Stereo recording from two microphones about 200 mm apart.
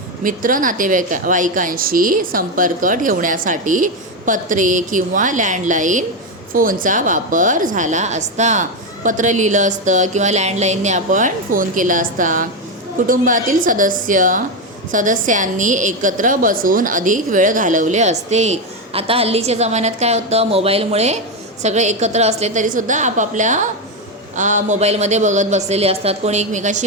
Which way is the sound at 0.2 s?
45° right (ahead or behind).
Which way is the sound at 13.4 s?
40° right (ahead or behind).